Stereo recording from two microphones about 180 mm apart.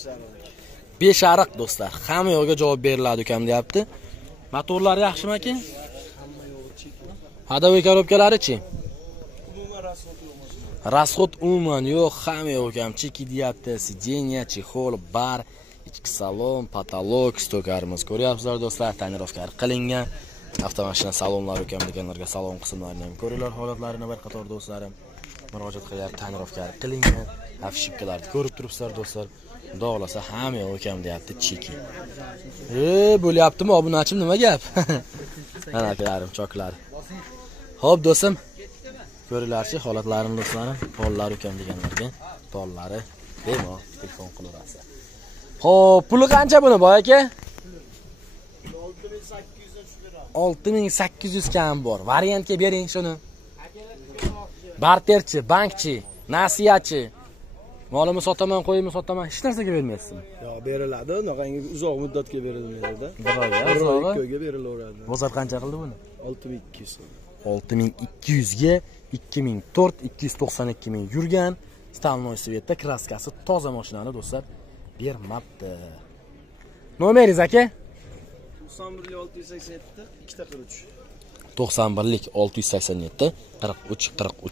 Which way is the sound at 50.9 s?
15° right (ahead or behind).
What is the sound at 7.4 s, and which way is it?
A man's voice, 25° right (ahead or behind).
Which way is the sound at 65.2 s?
10° left (ahead or behind).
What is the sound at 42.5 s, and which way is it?
Speech, 5° left (ahead or behind).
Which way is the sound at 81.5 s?
25° right (ahead or behind).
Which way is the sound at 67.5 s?
50° left (ahead or behind).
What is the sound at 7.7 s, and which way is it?
A man's voice, 15° right (ahead or behind).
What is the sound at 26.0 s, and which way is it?
Speech, 20° right (ahead or behind).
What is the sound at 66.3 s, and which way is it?
Speech, 45° right (ahead or behind).